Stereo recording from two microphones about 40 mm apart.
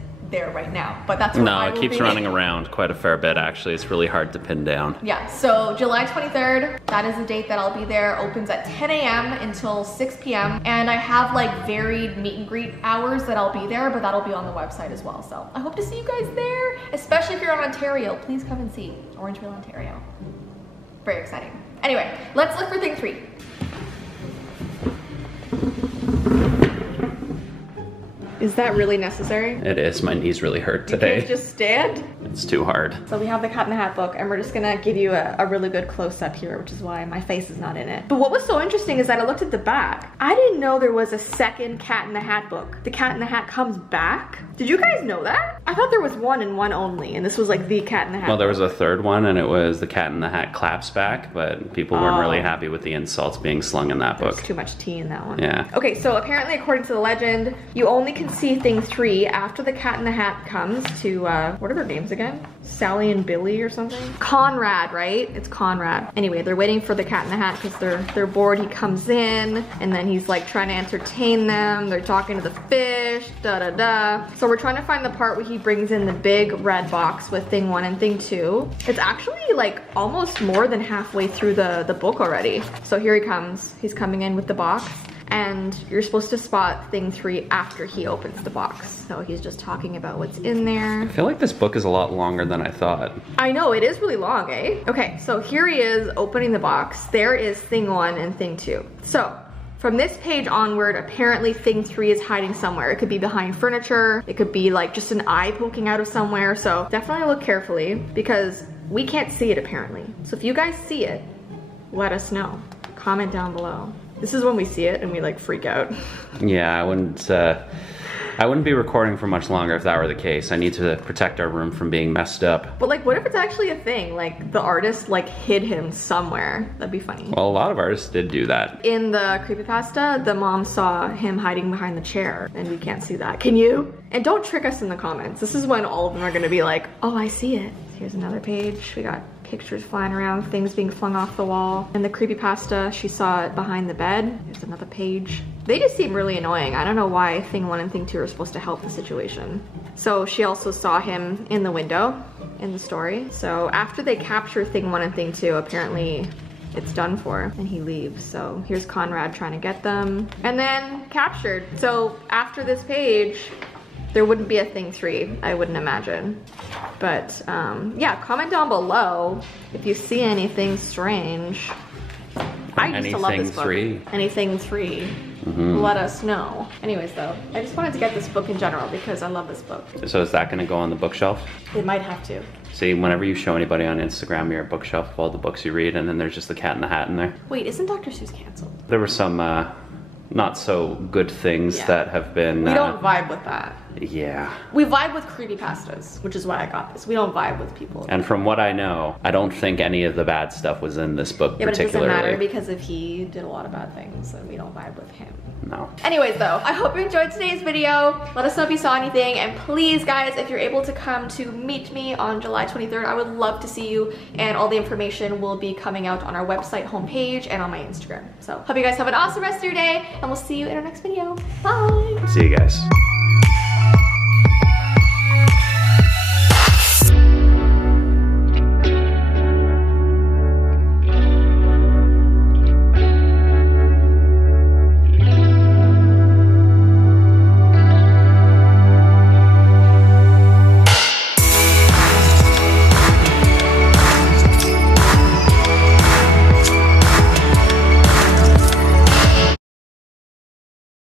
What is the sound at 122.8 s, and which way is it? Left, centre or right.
A woman's voice, left.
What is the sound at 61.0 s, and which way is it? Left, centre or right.
A woman's voice, left.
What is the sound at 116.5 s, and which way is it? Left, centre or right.
Speech, centre.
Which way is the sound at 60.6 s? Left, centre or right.
Centre.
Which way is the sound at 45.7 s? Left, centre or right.
Left.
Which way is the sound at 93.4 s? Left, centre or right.
Left.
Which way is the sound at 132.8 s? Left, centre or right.
Left.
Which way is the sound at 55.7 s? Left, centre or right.
Left.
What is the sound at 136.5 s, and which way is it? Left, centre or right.
A woman's voice, left.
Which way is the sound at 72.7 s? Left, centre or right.
Left.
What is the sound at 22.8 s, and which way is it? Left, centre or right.
Music, centre.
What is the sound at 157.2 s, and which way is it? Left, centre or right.
Speech, centre.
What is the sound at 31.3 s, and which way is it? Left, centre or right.
A woman's voice, left.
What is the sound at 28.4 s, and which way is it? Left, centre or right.
A woman's voice, centre.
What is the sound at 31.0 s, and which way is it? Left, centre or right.
A woman's voice, centre.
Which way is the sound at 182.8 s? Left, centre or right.
Centre.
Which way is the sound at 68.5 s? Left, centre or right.
Left.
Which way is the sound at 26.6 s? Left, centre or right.
Centre.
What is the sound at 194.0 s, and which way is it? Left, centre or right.
A woman's voice, centre.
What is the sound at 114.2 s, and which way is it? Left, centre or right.
A woman's voice, left.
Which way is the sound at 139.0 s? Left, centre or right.
Left.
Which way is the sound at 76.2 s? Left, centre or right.
Left.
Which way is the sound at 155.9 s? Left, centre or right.
Left.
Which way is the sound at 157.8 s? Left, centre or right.
Left.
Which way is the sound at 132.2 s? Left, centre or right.
Centre.